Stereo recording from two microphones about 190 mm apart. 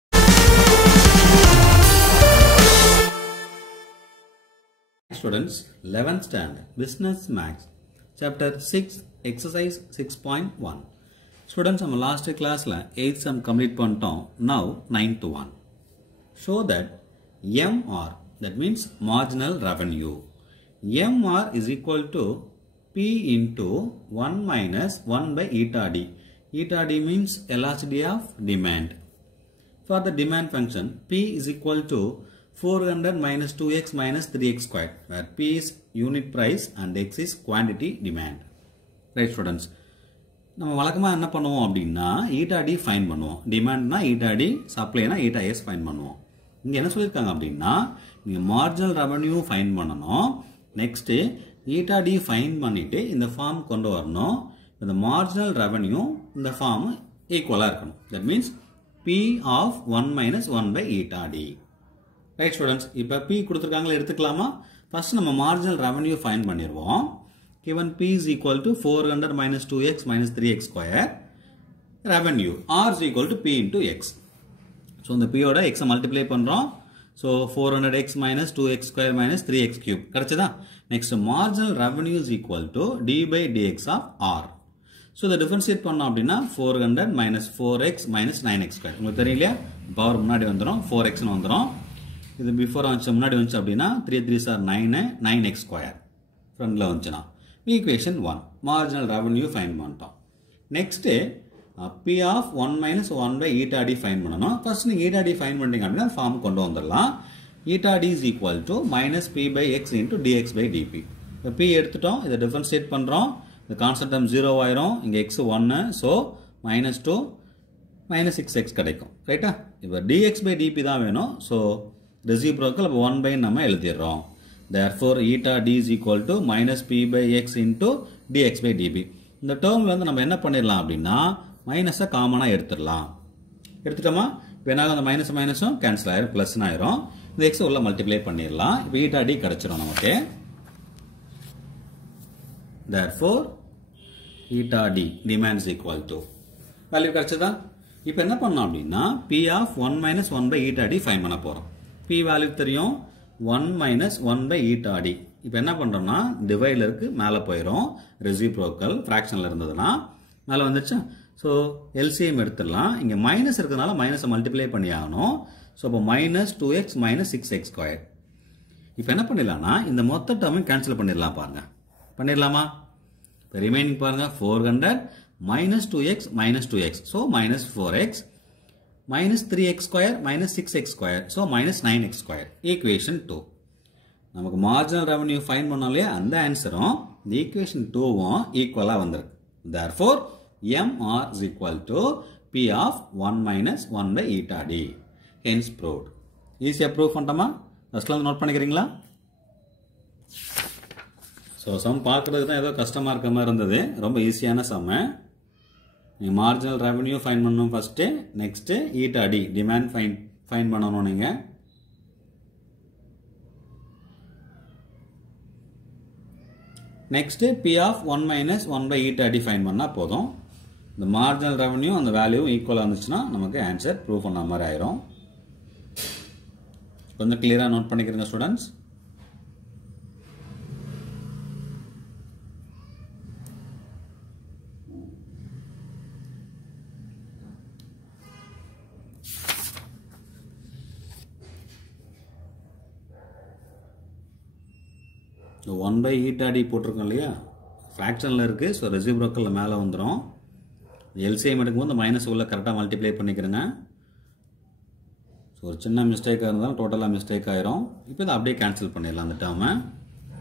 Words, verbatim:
Students, eleventh standard Business Maths Chapter six Exercise six point one. Students, நம்ம last class la eighth sum complete பண்ணிட்டோம். Now ninth one. Show that M R, that means marginal revenue, M R is equal to P into one minus one by eta D. Eta D means elasticity of demand. For the demand function, P is equal to four hundred minus two x minus three x squared, where P is unit price and X is quantity demand. Right students, நம்ம வழக்கமா என்ன பண்ணுவோம் அப்படின்னா eta D find பண்ணுவோம். Demandனா eta D, supplyனா eta S find பண்ணுவோம். இங்க என்ன சொல்லிருக்காங்க அப்படின்னா நீங்க marginal revenue find பண்ணனும். Next eta D find பண்ணிட்டு இந்த form கொண்டு வரணும். இந்த marginal revenue இந்த form equal இருக்கணும். That means P of one minus one by eta D. Right students, இப்போ P கொடுத்திருக்காங்களே எடுத்துக்கலாமா? First நம்ம marginal revenue find பண்ணிடுவோம். Given P is equal to four hundred minus two x minus three x square, revenue R is equal to P into X. So இந்த P ஓட X multiply பண்றோம். So four hundred x minus two x square minus three x cube கிடைச்சதா? Next marginal revenue is equal to D by dx of R. So the differentiate பண்ணோம் அப்படின்னா four hundred minus four x minus nine x square. உங்களுக்கு தெரியலையா? Power முன்னாடி வந்துரும், four x னு வந்துரும். இது before வந்துச்சு முன்னாடி வந்துச்சு அப்படின்னா three threes are nine, nine x square ஃப்ரண்ட்ல வந்துச்சுனா equation one marginal revenue find பண்ணிட்டோம். Next uh, P of one minus one by eta D find பண்ணனும். First நீங்க eta D find பண்ணிட்டீங்க அப்படினா ஃபார்ம் கொண்டு வந்துடலாம். Eta D is equal to minus P by x into dx by dp. இந்த P எடுத்துட்டோம், இத டிஃபரன்ஷியேட் பண்றோம். இந்த கான்ஸ்டன்ட் டேர்ம் zero ஆயிரும். இங்க x one, so minus two minus six x கிடைக்கும். ரைட்டா? இப்போ dx by dp தான் வேணும். So reciprocal அப்ப one by நம்ம எழுதிறோம். Therefore eta D is equal to minus P by x into dx by dp. இந்த டேர்ம்ல வந்து நம்ம என்ன பண்ணிரலாம் அப்படினா மைனஸை காமனா எடுத்துறலாம். எடுத்துட்டோமா? இப்போ என்னாகும் அந்த மைனஸ் மைனஸும் கேன்சல் ஆயிரும், பிளஸ் ஆயிரும். இந்த x உள்ள மல்டிப்ளை பண்ணிரலாம். இப்போ eta D கிடைச்சிரும் நமக்கு. Therefore eta D demand is equal to value கிடைச்சதா? இப்போ என்ன பண்ணோம் அப்படினா P of one minus one by eta D find பண்ண போறோம். P வேல்யூ தெரியும் one minus one by eta D. இப்போ என்ன பண்றோம்னா டிவைட்ல இருக்கு மேல போயிரும், ரெசிப்ரோக்கல் ஃபிராக்ஷன்ல இருந்ததுனா மேல வந்துச்சா? So LCM எடுத்துறலாம். இங்க மைனஸ் இருக்கனால மைனஸை மல்டிப்ளை பண்ணி ஆகணும். சோ அப்ப minus two x minus six x squared. இப்போ என்ன பண்ணிடலாம்னா இந்த மொத்த டேர்மையும் கேன்சல் பண்ணிடலாம் பாருங்க. பண்ணிடலாமா? இப்போ ரிமைனிங் பாருங்க four hundred minus two x minus two x. So minus four x minus three x square minus six x square. So minus nine x square. Equation two. நமக்கு marginal revenue find பண்ணாலே அந்த ஆன்சரும் the equation two வும் ஈக்குவலா வந்திருக்கு. Therefore M R is equal to P of one minus one by eta D. Hence proved. ஈஸியா prove பண்ணிட்டோமா? ஃபர்ஸ்ட்ல வந்து நோட் பண்ணிக்கிறீங்களா? ஸோ சம் பார்க்கறதுக்கு தான் ஏதோ கஷ்டமா இருக்க மாதிரி இருந்தது. ரொம்ப ஈஸியான சம். நீங்க marginal revenue find பண்ணனும் first. Next eta D demand find find பண்ணனும் நீங்க. Next P of one minus one by eta D find பண்ணா போதும். the marginal revenue and the value ஈக்குவலா இருந்துச்சுனா நமக்கு ஆன்சர் ப்ரூவ் பண்ண மாதிரி ஆயிரும். கொஞ்சம் கிளியரா நோட் பண்ணிக்கிறீங்க students. one by eta D போட்டிருக்கோம் இல்லையா? ஃபிராக்ஷன்ல இருக்கு. ஸோ ரெசிப்ரோக்கல்ல மேலே வந்துடும். எல்சிஎம் எடுக்கும்போது இந்த மைனஸ் உள்ள கரெக்டாக மல்டிப்ளை பண்ணிக்கிறேங்க. ஸோ ஒரு சின்ன மிஸ்டேக்காக இருந்தாலும் டோட்டலாக மிஸ்டேக் ஆயிரும். இப்போ இதை அப்படியே கேன்சல் பண்ணிடலாம் அந்த டேர்மை.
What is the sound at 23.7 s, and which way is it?
Speech, 35° left (ahead or behind).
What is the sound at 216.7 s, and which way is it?
A man's voice, 35° left (ahead or behind).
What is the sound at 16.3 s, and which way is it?
Speech, 40° left (ahead or behind).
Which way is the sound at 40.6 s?
35° left (ahead or behind).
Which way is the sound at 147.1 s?
30° left (ahead or behind).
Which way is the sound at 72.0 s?
35° left (ahead or behind).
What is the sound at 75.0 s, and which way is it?
Speech, 40° left (ahead or behind).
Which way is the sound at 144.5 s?
45° left (ahead or behind).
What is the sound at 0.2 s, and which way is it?
Music, centre (ahead or behind).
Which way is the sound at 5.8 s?
45° left (ahead or behind).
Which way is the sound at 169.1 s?
40° left (ahead or behind).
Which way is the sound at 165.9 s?
45° left (ahead or behind).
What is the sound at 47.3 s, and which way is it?
Speech, 30° left (ahead or behind).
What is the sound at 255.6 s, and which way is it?
Speech, 35° left (ahead or behind).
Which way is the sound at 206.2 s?
30° left (ahead or behind).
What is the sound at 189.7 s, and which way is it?
Speech, 35° left (ahead or behind).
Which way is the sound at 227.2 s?
35° left (ahead or behind).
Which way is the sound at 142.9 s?
45° left (ahead or behind).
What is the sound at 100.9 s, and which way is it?
Speech, 40° left (ahead or behind).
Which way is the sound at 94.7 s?
40° left (ahead or behind).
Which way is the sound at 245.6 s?
35° left (ahead or behind).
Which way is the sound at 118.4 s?
35° left (ahead or behind).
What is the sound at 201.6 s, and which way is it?
Speech, 40° left (ahead or behind).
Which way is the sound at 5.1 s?
35° left (ahead or behind).